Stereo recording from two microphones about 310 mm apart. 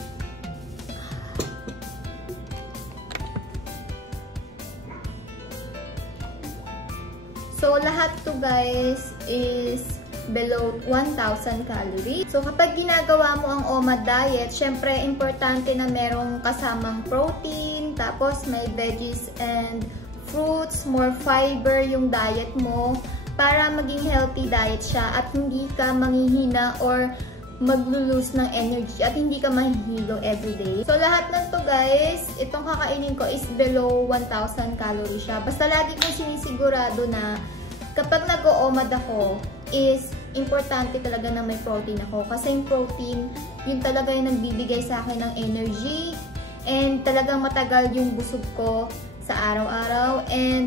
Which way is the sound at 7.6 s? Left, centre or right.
Centre.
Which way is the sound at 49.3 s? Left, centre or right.
Centre.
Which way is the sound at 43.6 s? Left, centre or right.
Centre.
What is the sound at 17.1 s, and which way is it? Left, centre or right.
A child's voice, centre.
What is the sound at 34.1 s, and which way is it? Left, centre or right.
A woman's voice, centre.